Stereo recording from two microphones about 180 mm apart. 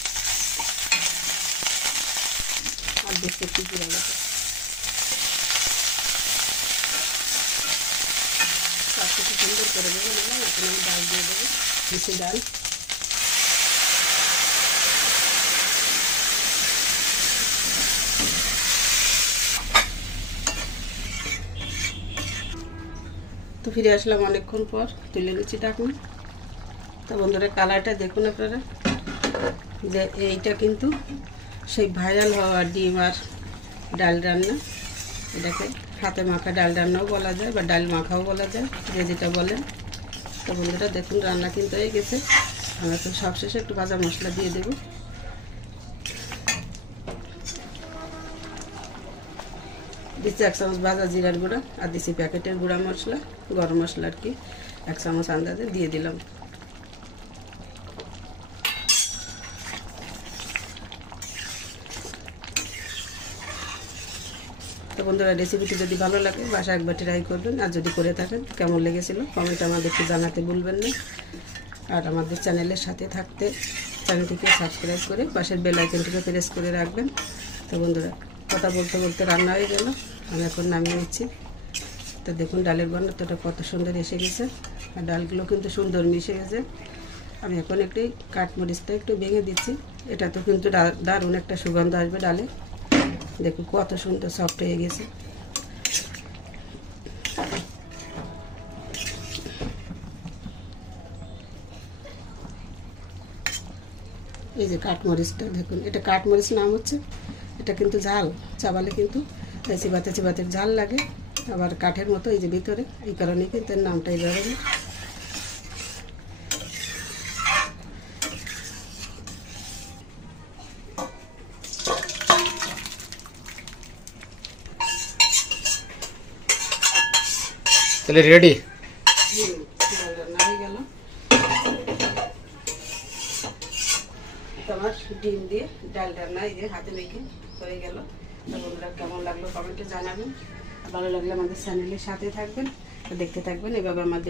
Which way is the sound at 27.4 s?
70° left (ahead or behind).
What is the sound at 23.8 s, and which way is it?
Speech, 65° left (ahead or behind).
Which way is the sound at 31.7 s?
70° left (ahead or behind).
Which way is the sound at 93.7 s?
65° left (ahead or behind).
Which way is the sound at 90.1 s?
60° left (ahead or behind).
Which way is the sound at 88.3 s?
60° left (ahead or behind).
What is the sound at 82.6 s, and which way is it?
Speech, 65° left (ahead or behind).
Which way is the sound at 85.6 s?
65° left (ahead or behind).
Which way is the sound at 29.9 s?
70° left (ahead or behind).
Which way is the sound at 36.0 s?
60° left (ahead or behind).